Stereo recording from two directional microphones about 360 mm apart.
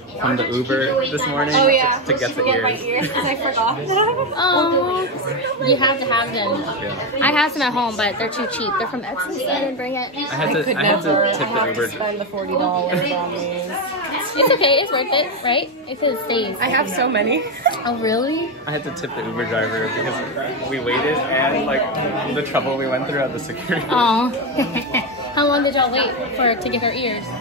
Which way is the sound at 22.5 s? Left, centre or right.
Centre.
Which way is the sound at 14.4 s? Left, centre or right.
Centre.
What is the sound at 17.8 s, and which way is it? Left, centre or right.
Speech, centre.